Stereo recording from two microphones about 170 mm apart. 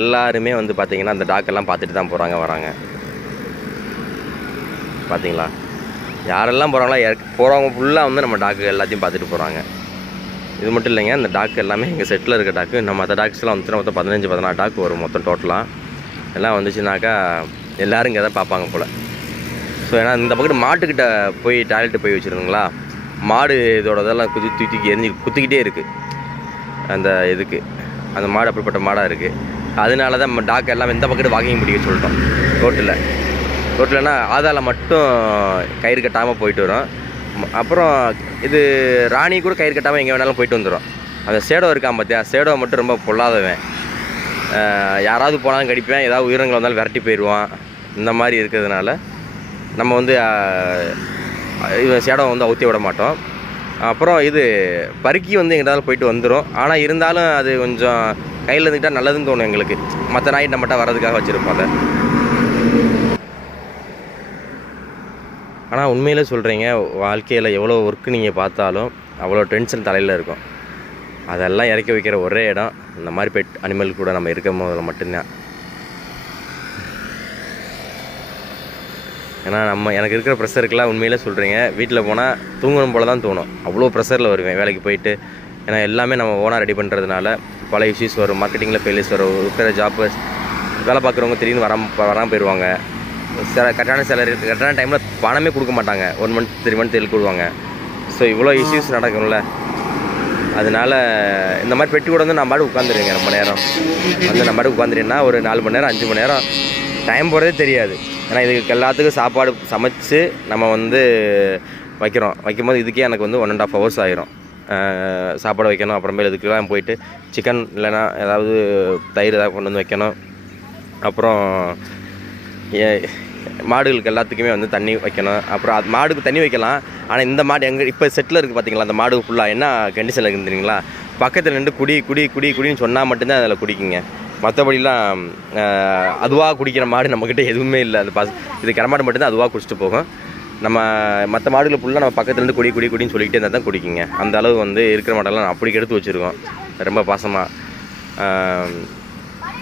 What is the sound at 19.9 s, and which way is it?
Speech, 5° right (ahead or behind).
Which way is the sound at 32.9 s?
85° right.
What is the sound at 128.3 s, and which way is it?
A man's voice, 10° right (ahead or behind).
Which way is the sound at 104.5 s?
5° right (ahead or behind).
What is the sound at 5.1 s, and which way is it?
Speech, centre (ahead or behind).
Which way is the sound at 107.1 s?
5° right (ahead or behind).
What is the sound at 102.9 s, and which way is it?
Speech, 70° right (ahead or behind).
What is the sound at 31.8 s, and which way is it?
Speech, 90° right.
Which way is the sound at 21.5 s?
5° right (ahead or behind).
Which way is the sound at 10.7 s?
5° right (ahead or behind).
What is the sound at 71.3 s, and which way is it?
Speech, 10° right (ahead or behind).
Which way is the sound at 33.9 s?
5° right (ahead or behind).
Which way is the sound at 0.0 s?
5° right (ahead or behind).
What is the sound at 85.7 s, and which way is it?
Speech, 10° right (ahead or behind).